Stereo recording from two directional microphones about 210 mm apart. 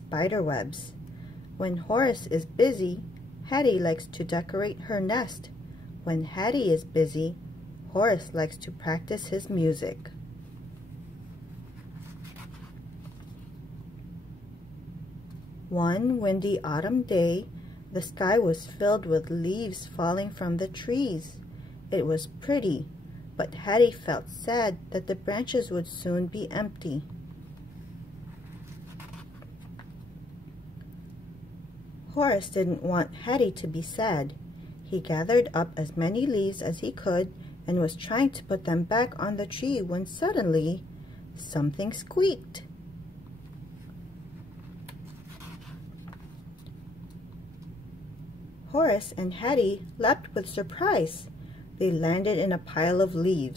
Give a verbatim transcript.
spider webs. When Horace is busy, Hetty likes to decorate her nest. When Hetty is busy, Horace likes to practice his music. One windy autumn day, the sky was filled with leaves falling from the trees. It was pretty, but Hetty felt sad that the branches would soon be empty. Horace didn't want Hetty to be sad. He gathered up as many leaves as he could and was trying to put them back on the tree when suddenly something squeaked. Horace and Hetty leapt with surprise. They landed in a pile of leaves.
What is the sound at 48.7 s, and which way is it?
A woman's voice, 25° left (ahead or behind).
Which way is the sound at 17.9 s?
20° left (ahead or behind).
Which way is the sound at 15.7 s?
20° left (ahead or behind).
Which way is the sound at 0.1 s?
25° left (ahead or behind).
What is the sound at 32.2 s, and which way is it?
A woman's voice, 25° left (ahead or behind).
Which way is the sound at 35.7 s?
20° left (ahead or behind).